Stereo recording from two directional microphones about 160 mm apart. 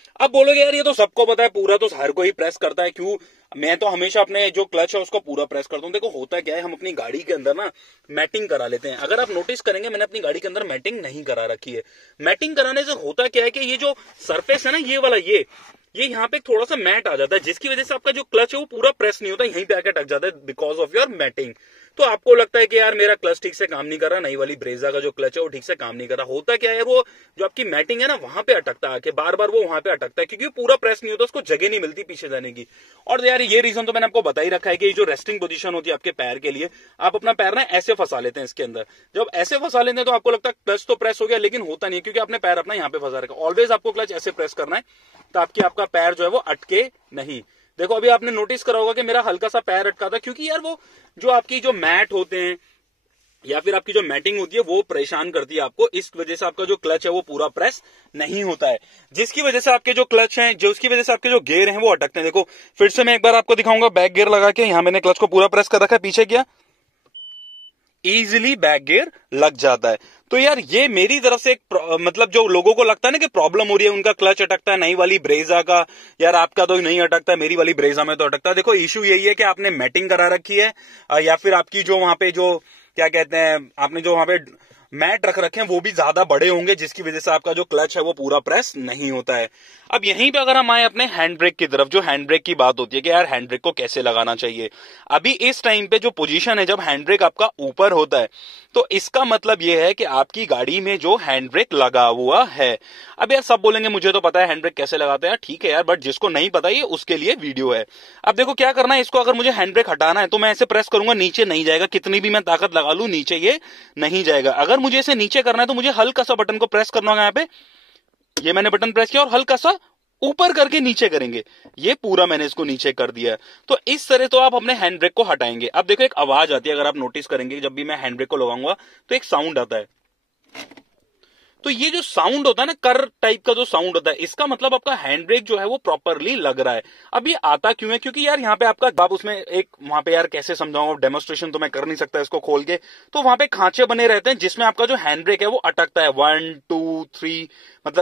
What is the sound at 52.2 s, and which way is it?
Speech, 15° right (ahead or behind).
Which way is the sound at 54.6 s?
Centre (ahead or behind).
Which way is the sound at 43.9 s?
30° right (ahead or behind).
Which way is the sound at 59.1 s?
10° right (ahead or behind).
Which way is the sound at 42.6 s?
5° right (ahead or behind).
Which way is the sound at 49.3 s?
15° right (ahead or behind).